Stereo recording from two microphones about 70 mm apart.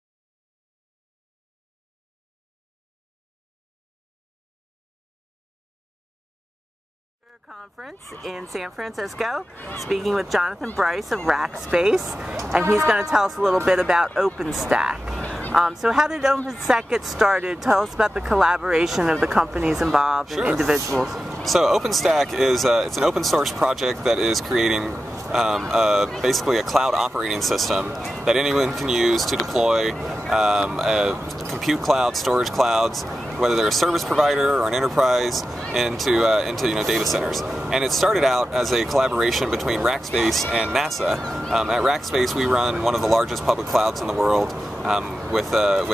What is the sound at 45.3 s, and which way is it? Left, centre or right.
Speech, centre.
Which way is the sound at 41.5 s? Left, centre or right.
Centre.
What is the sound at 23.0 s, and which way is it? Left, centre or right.
Speech, centre.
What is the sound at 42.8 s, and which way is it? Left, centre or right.
Speech, centre.